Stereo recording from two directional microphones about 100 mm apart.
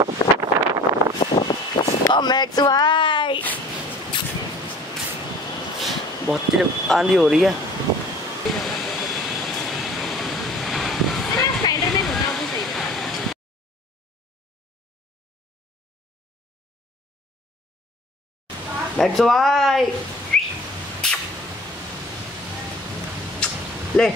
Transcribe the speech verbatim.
Oh max भाई बहुत तेज आंधी हो रही है। मैक्स भाई ले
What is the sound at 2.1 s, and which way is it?
Speech, 45° left (ahead or behind).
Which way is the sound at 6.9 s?
5° right (ahead or behind).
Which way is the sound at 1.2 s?
60° left (ahead or behind).